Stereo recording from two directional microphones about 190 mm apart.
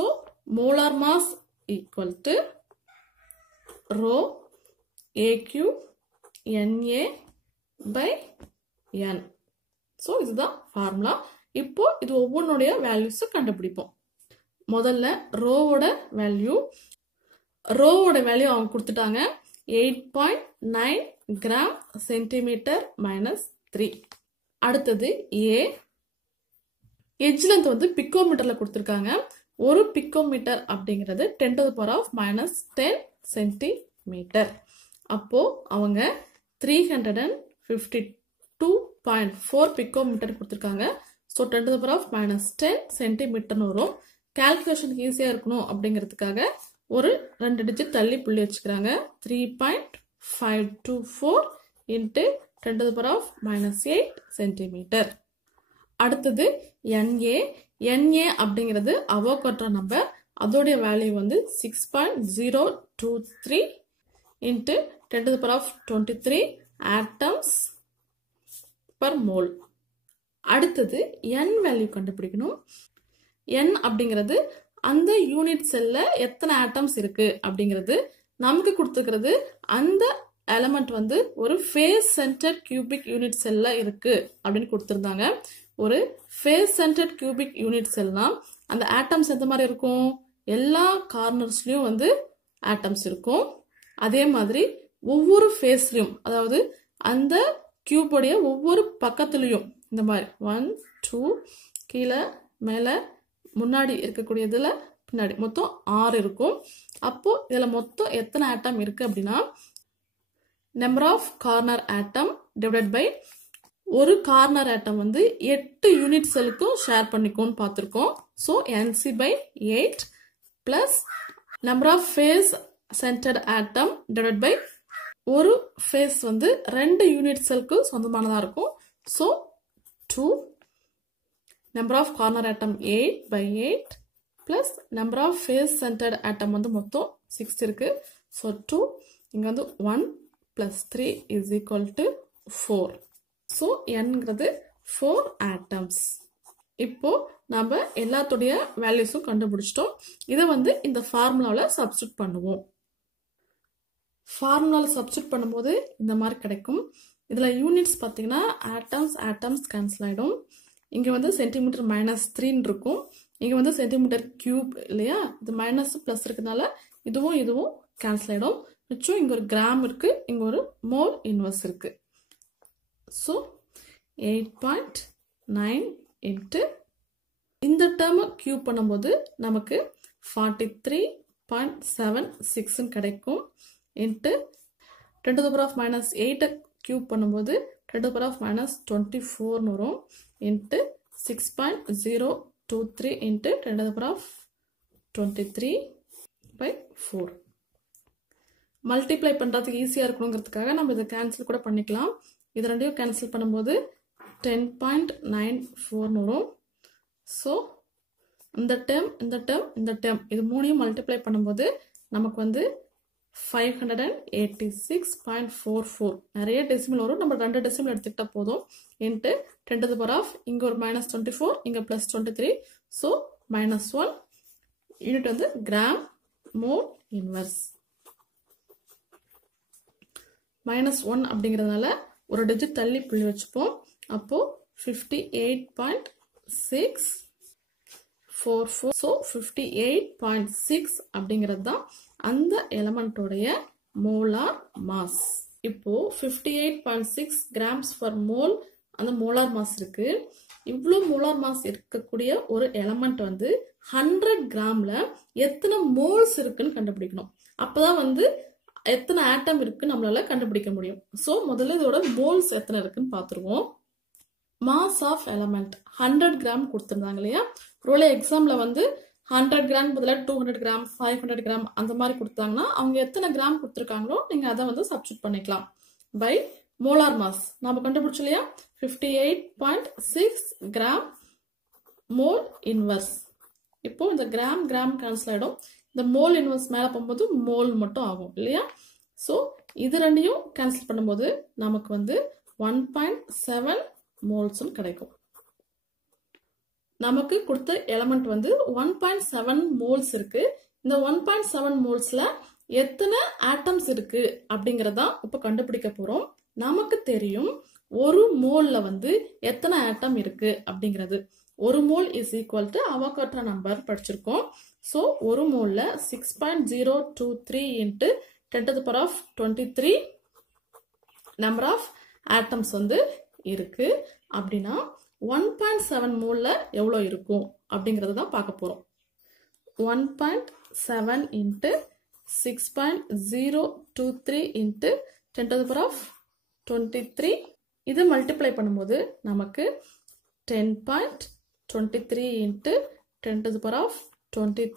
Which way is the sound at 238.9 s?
45° right (ahead or behind).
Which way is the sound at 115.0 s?
45° right (ahead or behind).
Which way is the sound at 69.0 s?
40° right (ahead or behind).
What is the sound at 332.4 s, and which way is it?
Speech, 50° right (ahead or behind).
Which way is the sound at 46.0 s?
45° right (ahead or behind).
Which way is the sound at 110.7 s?
45° right (ahead or behind).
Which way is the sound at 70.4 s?
45° right (ahead or behind).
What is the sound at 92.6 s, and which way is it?
A woman's voice, 45° right (ahead or behind).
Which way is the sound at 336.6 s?
55° right (ahead or behind).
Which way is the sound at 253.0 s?
45° right (ahead or behind).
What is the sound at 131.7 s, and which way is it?
Speech, 45° right (ahead or behind).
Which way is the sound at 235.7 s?
45° right (ahead or behind).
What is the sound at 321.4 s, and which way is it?
Speech, 40° right (ahead or behind).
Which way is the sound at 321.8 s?
40° right (ahead or behind).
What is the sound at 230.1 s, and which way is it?
Speech, 45° right (ahead or behind).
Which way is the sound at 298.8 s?
35° right (ahead or behind).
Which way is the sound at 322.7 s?
40° right (ahead or behind).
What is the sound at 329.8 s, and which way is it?
Speech, 50° right (ahead or behind).